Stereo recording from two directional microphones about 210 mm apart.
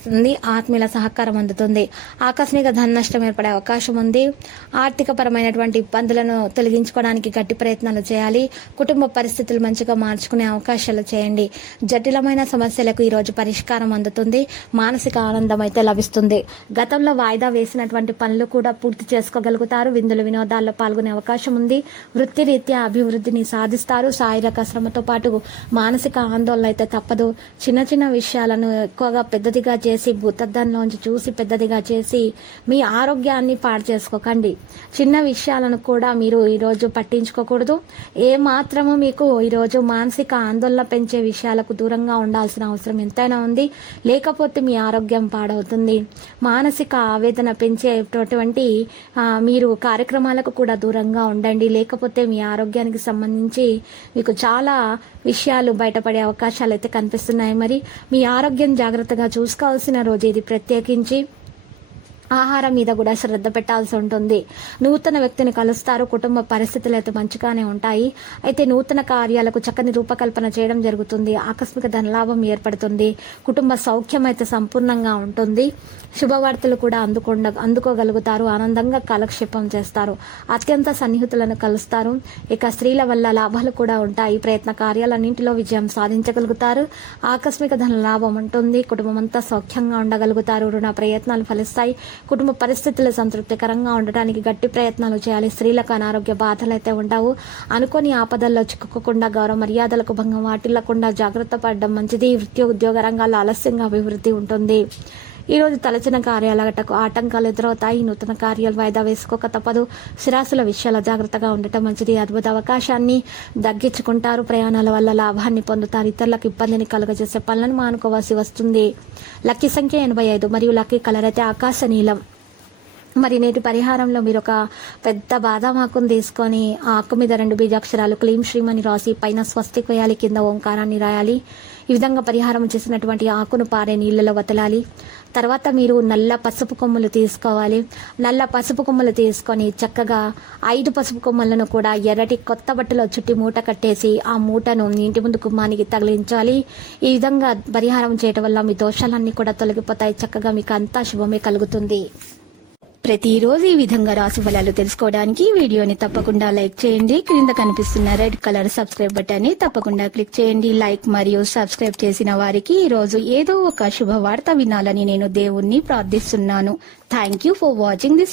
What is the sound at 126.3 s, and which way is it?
A woman's voice, 45° right (ahead or behind).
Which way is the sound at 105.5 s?
45° right (ahead or behind).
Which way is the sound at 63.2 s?
45° right (ahead or behind).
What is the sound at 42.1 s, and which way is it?
A woman's voice, 45° right (ahead or behind).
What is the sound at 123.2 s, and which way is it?
A woman's voice, 45° right (ahead or behind).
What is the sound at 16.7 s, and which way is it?
A woman's voice, 45° right (ahead or behind).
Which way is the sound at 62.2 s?
45° right (ahead or behind).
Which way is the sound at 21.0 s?
45° right (ahead or behind).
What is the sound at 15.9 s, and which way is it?
Speech, 35° left (ahead or behind).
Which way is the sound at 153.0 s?
60° right (ahead or behind).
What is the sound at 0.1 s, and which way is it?
A woman's voice, 50° right (ahead or behind).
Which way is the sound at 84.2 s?
45° right (ahead or behind).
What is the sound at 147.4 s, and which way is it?
Speech, 45° right (ahead or behind).